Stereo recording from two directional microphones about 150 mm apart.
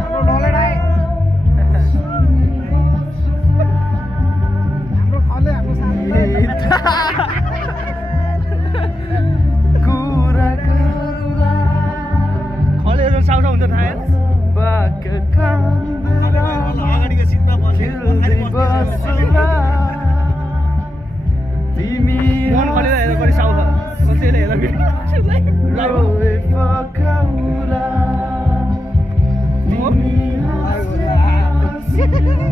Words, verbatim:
हाम्रो डलेडाई हाम्रो खले हाम्रो साथी कुरा गरौँला खलेहरु साउसा हुन्छ थाहा बाका कामरा अगाडिको सिटमा बसेर बस्ला तिमी मन खलेर हेर गरी साउसा कसैले हेर रोए पकाउला तिमी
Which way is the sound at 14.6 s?
15° left (ahead or behind).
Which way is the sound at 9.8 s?
20° left (ahead or behind).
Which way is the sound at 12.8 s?
35° right (ahead or behind).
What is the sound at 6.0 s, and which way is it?
Music, 20° left (ahead or behind).